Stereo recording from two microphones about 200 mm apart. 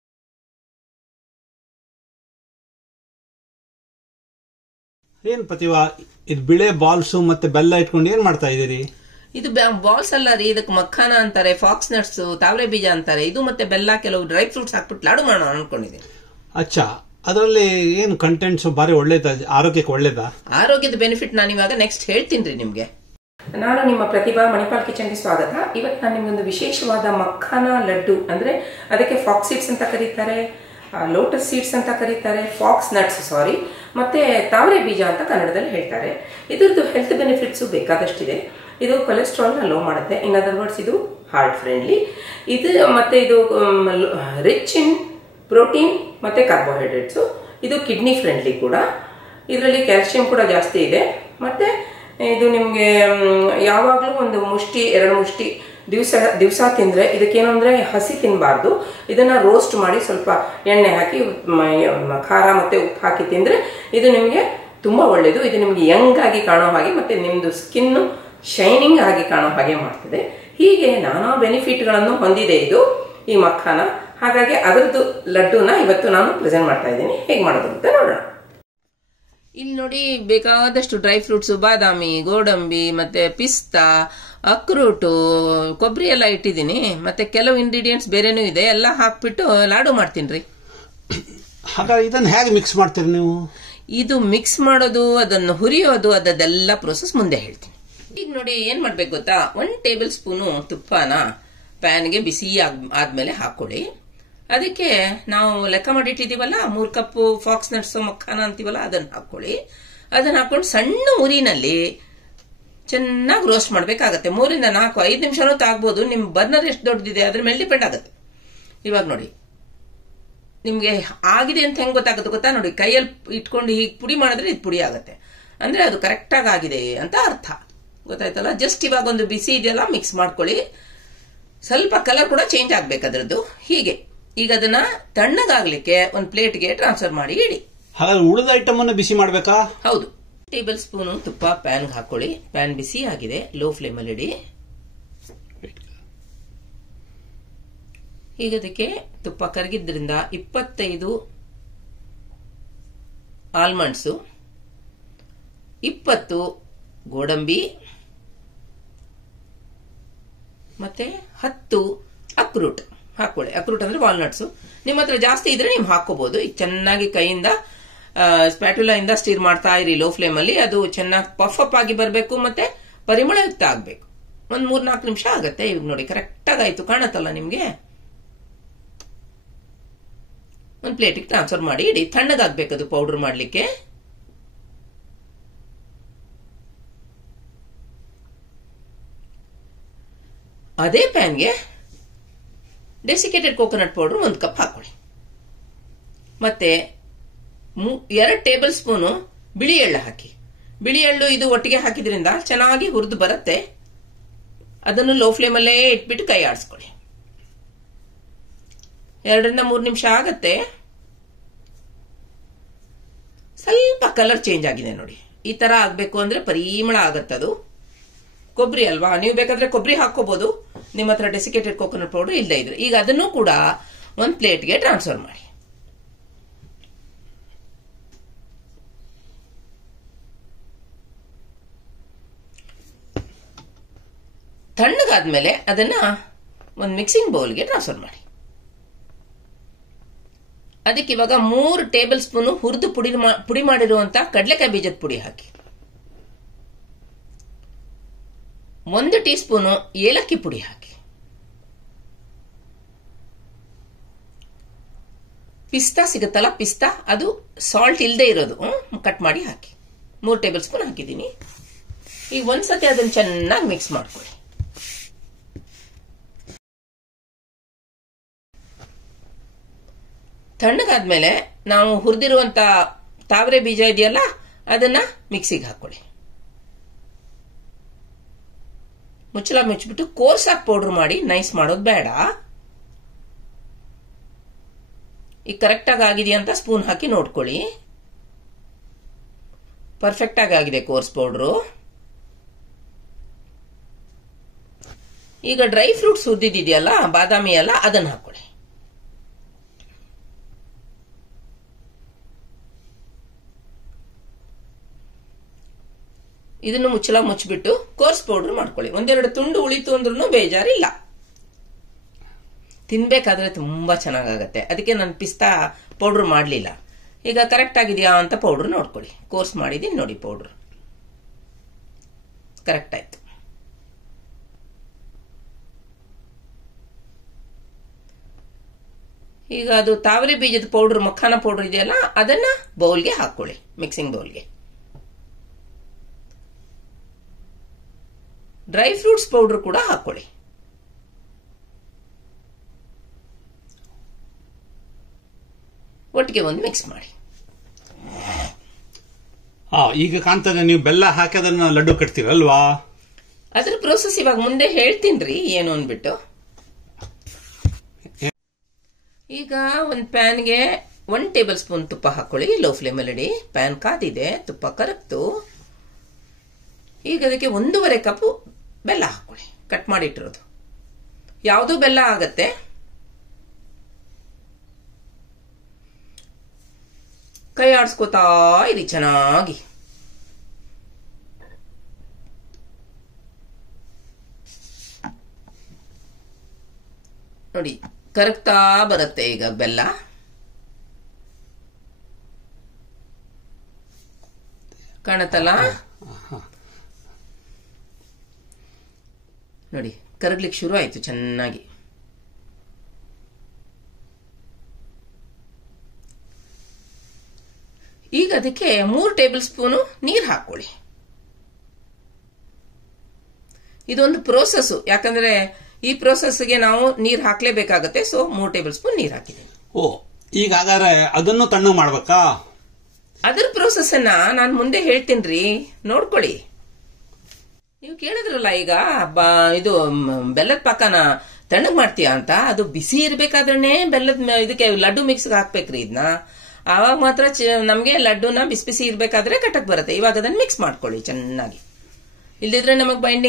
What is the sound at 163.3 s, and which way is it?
Speech, 40° left (ahead or behind).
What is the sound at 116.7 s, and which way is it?
A woman's voice, 50° left (ahead or behind).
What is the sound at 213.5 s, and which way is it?
Speech, 40° left (ahead or behind).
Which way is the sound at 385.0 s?
50° left (ahead or behind).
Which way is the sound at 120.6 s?
50° left (ahead or behind).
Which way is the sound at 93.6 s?
50° left (ahead or behind).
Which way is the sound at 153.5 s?
40° left (ahead or behind).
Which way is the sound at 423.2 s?
45° left (ahead or behind).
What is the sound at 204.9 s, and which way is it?
A woman's voice, 40° left (ahead or behind).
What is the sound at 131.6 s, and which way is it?
A woman's voice, 50° left (ahead or behind).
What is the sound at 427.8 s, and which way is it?
Speech, 40° left (ahead or behind).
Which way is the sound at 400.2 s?
45° left (ahead or behind).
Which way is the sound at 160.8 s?
40° left (ahead or behind).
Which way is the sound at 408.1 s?
45° left (ahead or behind).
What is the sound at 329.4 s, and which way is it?
Speech, 40° left (ahead or behind).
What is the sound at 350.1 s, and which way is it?
A man's voice, 40° left (ahead or behind).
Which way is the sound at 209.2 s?
40° left (ahead or behind).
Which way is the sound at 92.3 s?
25° left (ahead or behind).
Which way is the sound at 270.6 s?
40° left (ahead or behind).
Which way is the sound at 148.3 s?
40° left (ahead or behind).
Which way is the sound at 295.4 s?
40° left (ahead or behind).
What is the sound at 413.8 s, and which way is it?
Speech, 45° left (ahead or behind).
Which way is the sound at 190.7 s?
40° left (ahead or behind).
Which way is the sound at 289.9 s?
40° left (ahead or behind).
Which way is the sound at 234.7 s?
40° left (ahead or behind).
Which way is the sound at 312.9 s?
40° left (ahead or behind).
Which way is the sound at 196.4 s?
40° left (ahead or behind).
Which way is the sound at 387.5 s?
40° left (ahead or behind).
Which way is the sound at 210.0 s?
40° left (ahead or behind).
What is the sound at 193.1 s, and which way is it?
A woman's voice, 40° left (ahead or behind).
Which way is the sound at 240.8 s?
45° left (ahead or behind).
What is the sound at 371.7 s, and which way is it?
A woman's voice, 40° left (ahead or behind).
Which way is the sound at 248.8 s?
45° left (ahead or behind).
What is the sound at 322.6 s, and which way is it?
Speech, 40° left (ahead or behind).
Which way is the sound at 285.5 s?
40° left (ahead or behind).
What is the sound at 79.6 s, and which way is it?
Speech, 40° left (ahead or behind).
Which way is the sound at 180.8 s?
40° left (ahead or behind).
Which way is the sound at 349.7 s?
40° left (ahead or behind).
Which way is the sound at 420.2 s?
30° left (ahead or behind).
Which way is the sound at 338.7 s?
45° left (ahead or behind).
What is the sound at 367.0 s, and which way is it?
A woman's voice, 40° left (ahead or behind).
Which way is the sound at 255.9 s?
45° left (ahead or behind).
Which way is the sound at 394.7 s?
45° left (ahead or behind).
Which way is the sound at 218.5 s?
35° left (ahead or behind).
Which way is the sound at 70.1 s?
Centre (ahead or behind).